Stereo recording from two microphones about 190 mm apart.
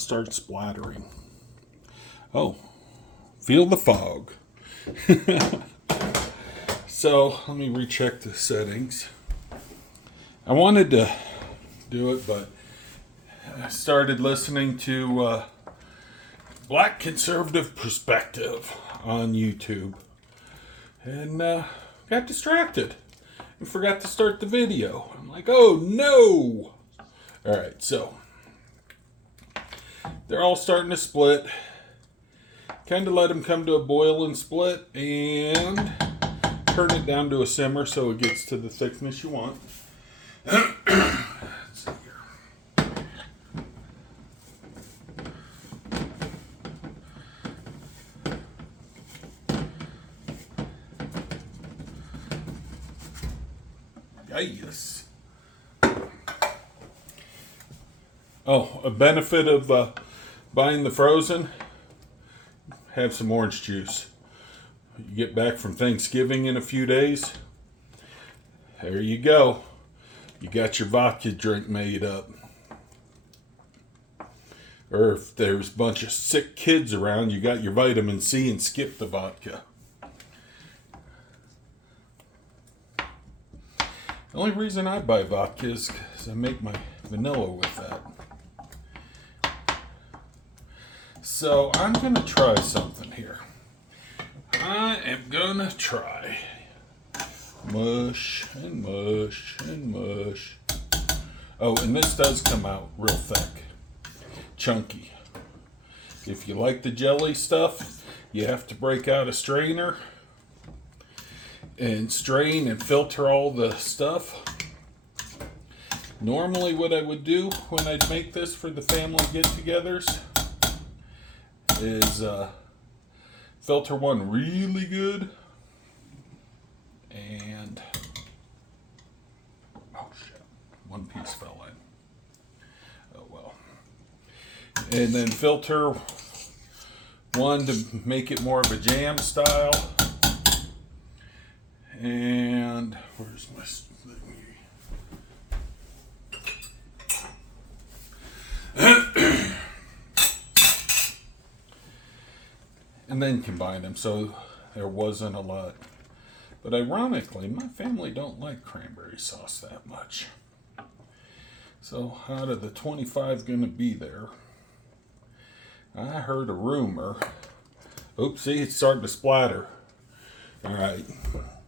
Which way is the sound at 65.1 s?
35° left (ahead or behind).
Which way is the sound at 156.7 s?
30° left (ahead or behind).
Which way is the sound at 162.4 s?
25° left (ahead or behind).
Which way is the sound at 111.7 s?
30° left (ahead or behind).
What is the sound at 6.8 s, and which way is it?
Speech, 35° left (ahead or behind).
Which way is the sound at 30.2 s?
35° left (ahead or behind).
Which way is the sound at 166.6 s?
25° left (ahead or behind).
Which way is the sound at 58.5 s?
30° left (ahead or behind).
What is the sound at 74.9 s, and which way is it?
Speech, 40° left (ahead or behind).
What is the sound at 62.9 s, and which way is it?
Speech, 35° left (ahead or behind).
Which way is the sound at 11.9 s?
60° left (ahead or behind).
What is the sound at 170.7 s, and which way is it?
Speech, 40° left (ahead or behind).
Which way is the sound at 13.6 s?
5° right (ahead or behind).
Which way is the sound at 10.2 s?
25° left (ahead or behind).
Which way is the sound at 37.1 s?
35° left (ahead or behind).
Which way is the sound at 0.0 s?
35° left (ahead or behind).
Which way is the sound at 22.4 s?
35° left (ahead or behind).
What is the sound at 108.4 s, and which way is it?
Speech, 35° left (ahead or behind).